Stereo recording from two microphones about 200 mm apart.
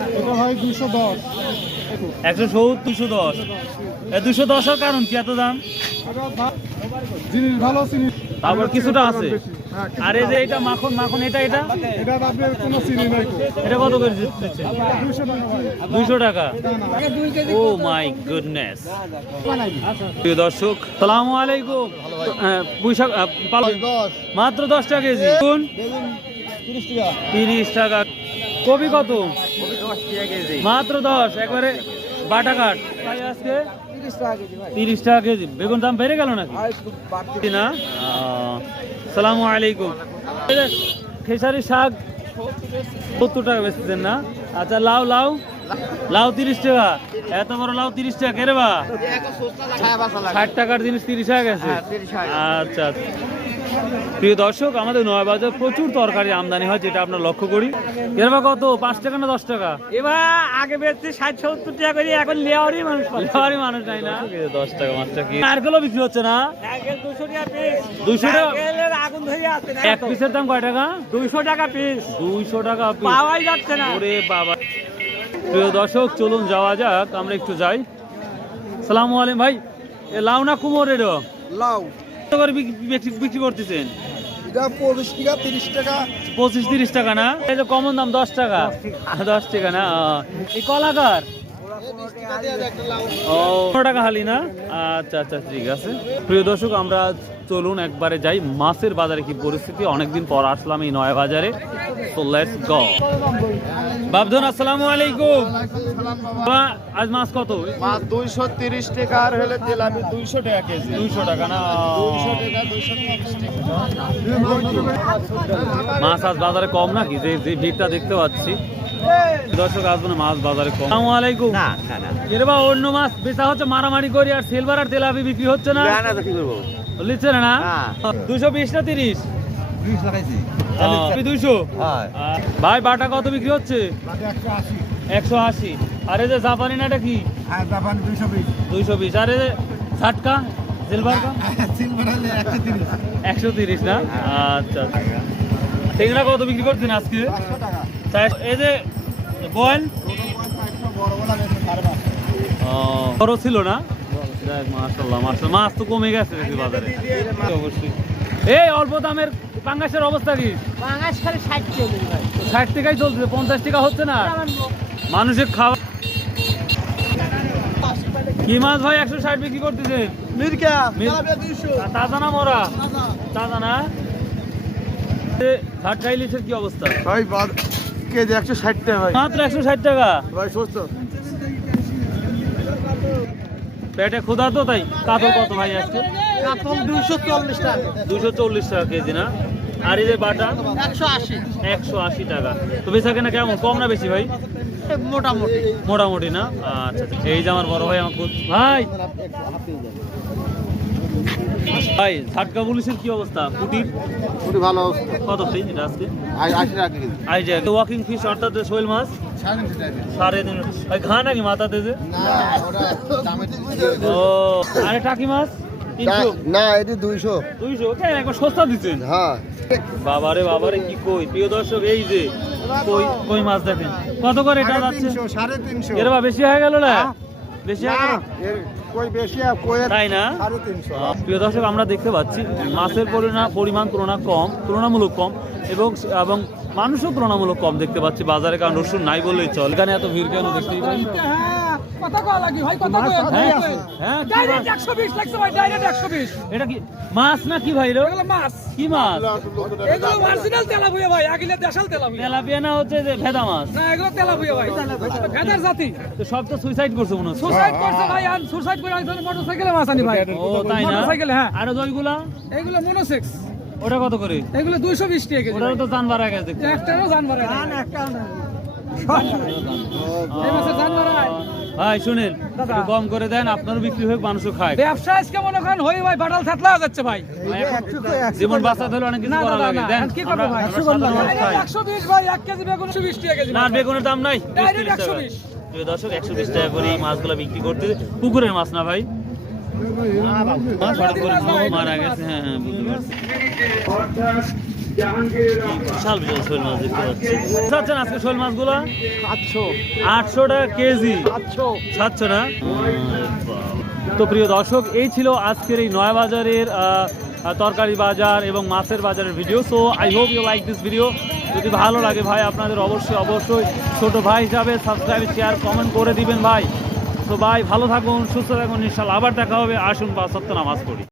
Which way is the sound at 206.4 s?
5° right (ahead or behind).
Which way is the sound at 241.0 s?
25° left (ahead or behind).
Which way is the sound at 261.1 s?
10° left (ahead or behind).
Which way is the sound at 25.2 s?
20° left (ahead or behind).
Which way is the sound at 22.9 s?
5° right (ahead or behind).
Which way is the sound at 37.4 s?
5° right (ahead or behind).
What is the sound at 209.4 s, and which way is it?
Speech, 55° left (ahead or behind).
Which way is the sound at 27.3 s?
5° right (ahead or behind).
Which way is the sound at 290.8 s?
35° right (ahead or behind).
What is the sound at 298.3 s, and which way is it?
Speech, 5° right (ahead or behind).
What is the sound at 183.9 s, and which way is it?
Speech, 5° right (ahead or behind).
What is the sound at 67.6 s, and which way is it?
A man's voice, 5° right (ahead or behind).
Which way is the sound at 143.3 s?
5° right (ahead or behind).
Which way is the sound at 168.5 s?
10° right (ahead or behind).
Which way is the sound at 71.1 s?
10° left (ahead or behind).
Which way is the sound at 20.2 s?
5° right (ahead or behind).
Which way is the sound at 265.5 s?
5° right (ahead or behind).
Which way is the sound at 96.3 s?
10° right (ahead or behind).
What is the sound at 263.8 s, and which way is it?
Speech, 5° right (ahead or behind).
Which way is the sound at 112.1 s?
30° right (ahead or behind).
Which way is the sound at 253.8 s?
55° left (ahead or behind).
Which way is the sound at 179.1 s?
5° right (ahead or behind).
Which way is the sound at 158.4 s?
5° right (ahead or behind).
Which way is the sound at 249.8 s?
55° left (ahead or behind).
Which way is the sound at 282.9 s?
50° left (ahead or behind).